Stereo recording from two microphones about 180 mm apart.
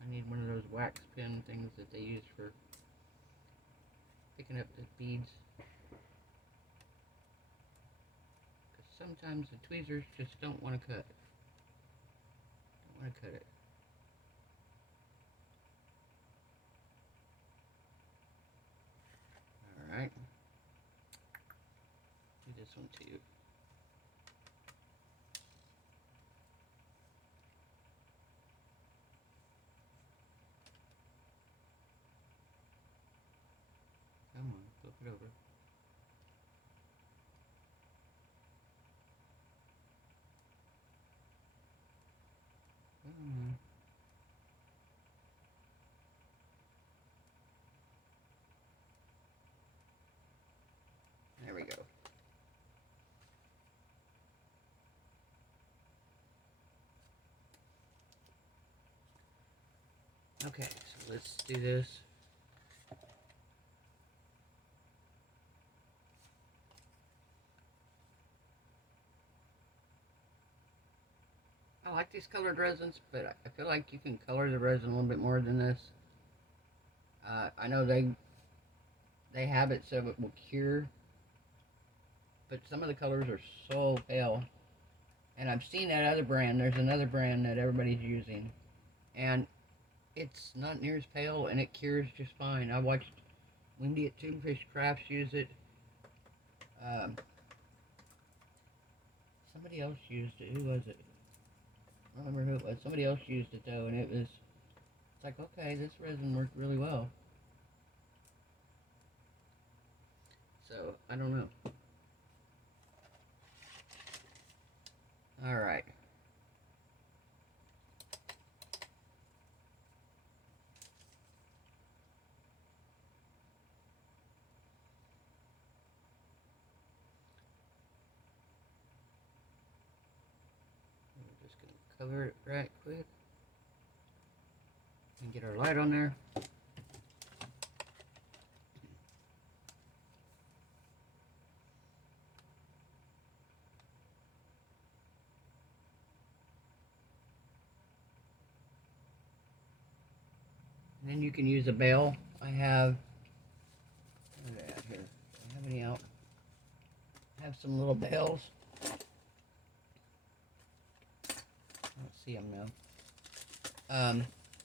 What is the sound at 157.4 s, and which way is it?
Speech, 40° right (ahead or behind).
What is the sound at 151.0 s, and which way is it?
Speech, 65° right (ahead or behind).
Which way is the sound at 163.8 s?
45° right (ahead or behind).